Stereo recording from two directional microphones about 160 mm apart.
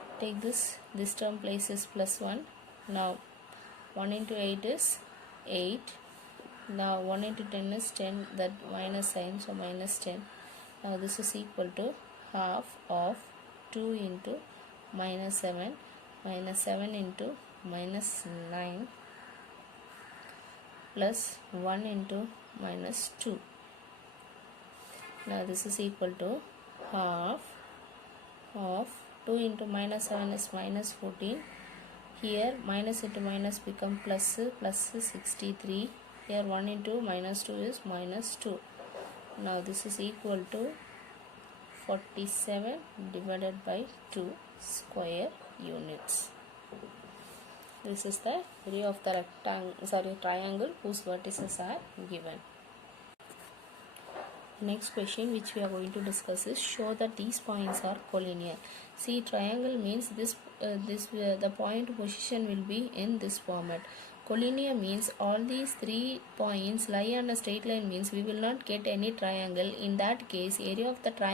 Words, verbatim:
take this, this term place is plus one. Now one into eight is eight. Now one into ten is ten, that minus sign, so minus ten. Now this is equal to half of two into minus seven, minus seven into minus nine plus one into minus two. Now this is equal to half of two into minus seven is minus fourteen. Here minus into minus become plus, plus sixty-three. Here one into minus two is minus two. Now this is equal to forty-seven divided by two square units. This is the area of the rectangle, sorry, triangle whose vertices are given. Next question which we are going to discuss is show that these points are collinear. See, triangle means this uh, this uh, the point position will be in this format. Collinear means all these three points lie on a straight line, means we will not get any triangle. In that case, area of the triangle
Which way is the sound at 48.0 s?
40° right (ahead or behind).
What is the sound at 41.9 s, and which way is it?
Speech, 50° right (ahead or behind).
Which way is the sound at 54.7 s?
40° right (ahead or behind).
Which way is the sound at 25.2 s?
55° right (ahead or behind).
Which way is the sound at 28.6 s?
50° right (ahead or behind).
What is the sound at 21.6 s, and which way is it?
Speech, 55° right (ahead or behind).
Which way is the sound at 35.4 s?
55° right (ahead or behind).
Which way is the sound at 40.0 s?
50° right (ahead or behind).